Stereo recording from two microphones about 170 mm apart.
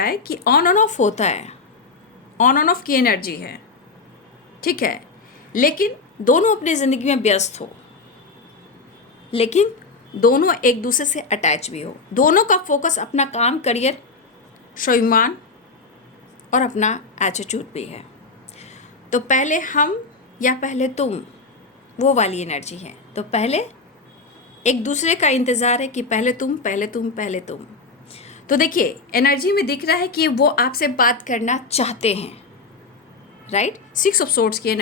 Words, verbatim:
है कि on on off होता है, ऑन ऑन ऑफ की एनर्जी है, ठीक है, लेकिन दोनों अपनी ज़िंदगी में व्यस्त हो, लेकिन दोनों एक दूसरे से अटैच भी हो, दोनों का फोकस अपना काम, करियर, स्वाभिमान और अपना एटीट्यूड भी है। तो पहले हम या पहले तुम, वो वाली एनर्जी है। तो पहले एक दूसरे का इंतज़ार है कि पहले तुम पहले तुम पहले तुम। तो देखिए एनर्जी में दिख रहा है कि वो आपसे बात करना चाहते हैं, राइट। सिक्स ऑफ सोर्ड्स की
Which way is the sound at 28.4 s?
55° left (ahead or behind).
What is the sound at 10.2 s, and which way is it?
A woman's voice, 60° left (ahead or behind).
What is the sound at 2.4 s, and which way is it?
A woman's voice, 55° left (ahead or behind).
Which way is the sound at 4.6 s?
60° left (ahead or behind).